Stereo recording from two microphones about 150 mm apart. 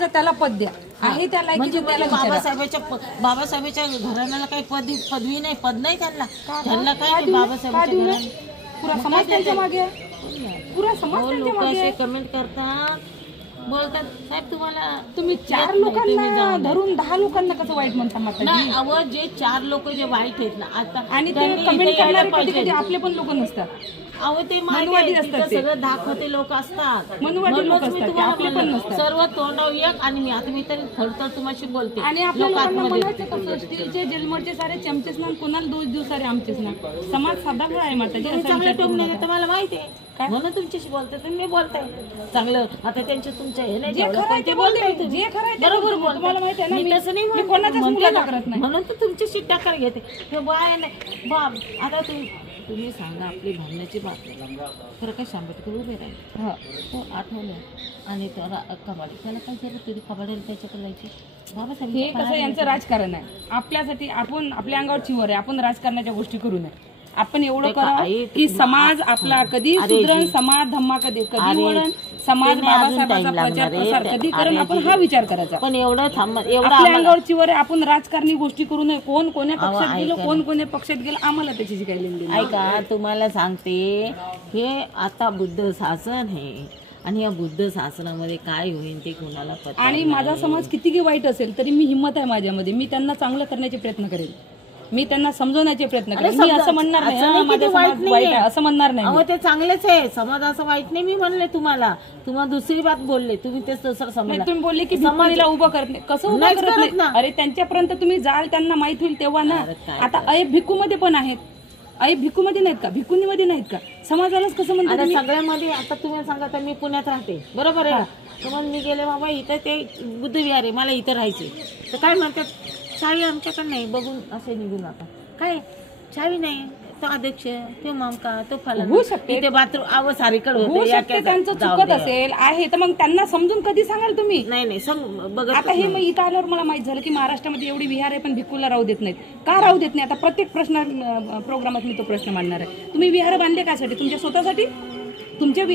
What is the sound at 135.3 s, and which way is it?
A woman's voice, 55° left (ahead or behind).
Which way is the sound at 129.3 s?
50° left (ahead or behind).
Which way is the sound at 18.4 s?
40° left (ahead or behind).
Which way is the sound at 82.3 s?
50° left (ahead or behind).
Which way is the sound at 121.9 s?
35° left (ahead or behind).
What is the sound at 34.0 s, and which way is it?
A woman's voice, 25° left (ahead or behind).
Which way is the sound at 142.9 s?
65° left (ahead or behind).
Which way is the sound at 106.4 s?
40° left (ahead or behind).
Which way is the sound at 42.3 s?
40° left (ahead or behind).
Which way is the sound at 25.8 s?
35° left (ahead or behind).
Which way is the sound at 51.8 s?
50° left (ahead or behind).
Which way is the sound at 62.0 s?
40° left (ahead or behind).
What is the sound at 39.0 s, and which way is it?
A woman's voice, 30° left (ahead or behind).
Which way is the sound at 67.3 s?
35° left (ahead or behind).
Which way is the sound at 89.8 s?
40° left (ahead or behind).